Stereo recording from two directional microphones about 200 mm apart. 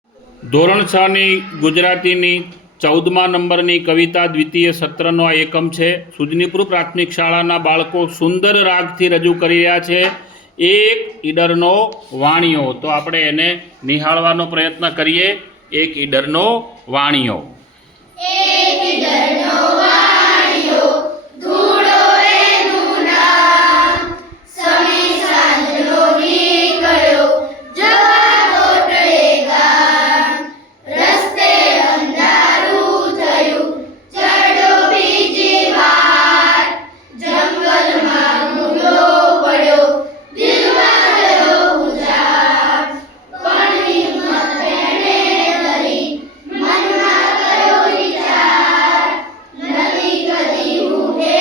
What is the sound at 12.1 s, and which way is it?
Speech, 25° left (ahead or behind).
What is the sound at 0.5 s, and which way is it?
Speech, 40° left (ahead or behind).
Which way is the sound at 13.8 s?
15° right (ahead or behind).